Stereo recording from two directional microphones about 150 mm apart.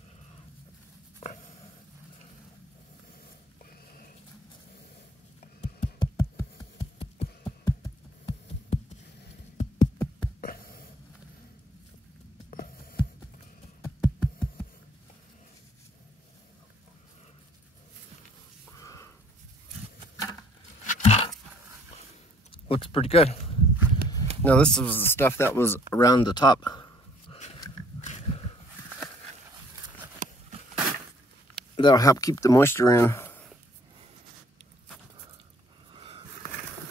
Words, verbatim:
Looks pretty good. Now this was the stuff that was around the top. That'll help keep the moisture in.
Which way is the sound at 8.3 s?
45° left (ahead or behind).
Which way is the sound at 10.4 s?
75° left (ahead or behind).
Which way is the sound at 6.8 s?
40° left (ahead or behind).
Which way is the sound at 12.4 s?
70° left (ahead or behind).